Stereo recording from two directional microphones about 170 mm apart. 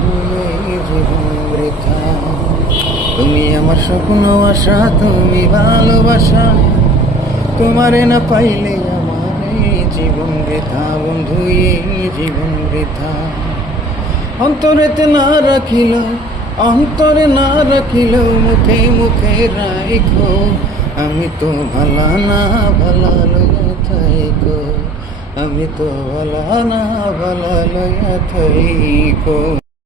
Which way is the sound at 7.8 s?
20° right (ahead or behind).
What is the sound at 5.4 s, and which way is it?
Music, 20° right (ahead or behind).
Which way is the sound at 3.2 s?
25° right (ahead or behind).